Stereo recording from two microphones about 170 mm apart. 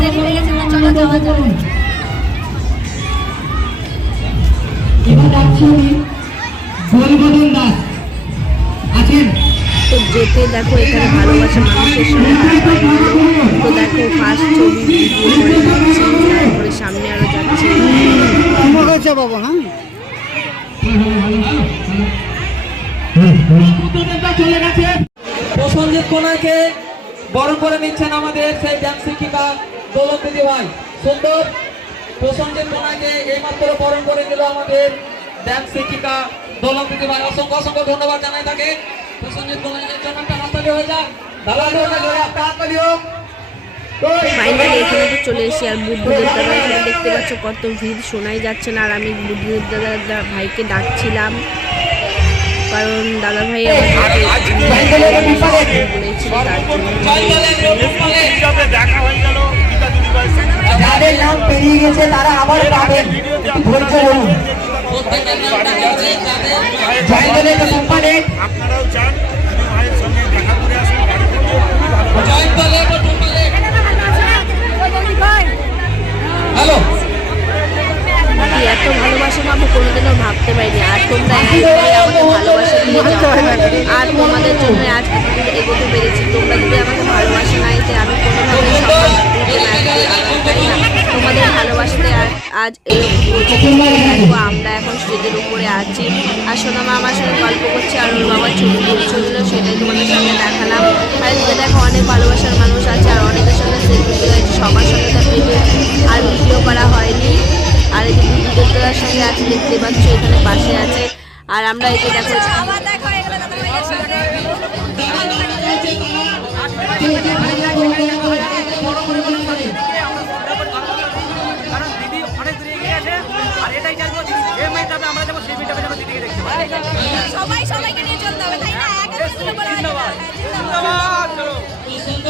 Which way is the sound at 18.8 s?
50° left (ahead or behind).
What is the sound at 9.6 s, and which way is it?
Speech, centre (ahead or behind).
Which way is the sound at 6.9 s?
5° right (ahead or behind).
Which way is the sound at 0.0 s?
Centre (ahead or behind).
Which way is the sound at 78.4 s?
Centre (ahead or behind).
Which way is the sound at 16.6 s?
Centre (ahead or behind).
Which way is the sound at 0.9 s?
Centre (ahead or behind).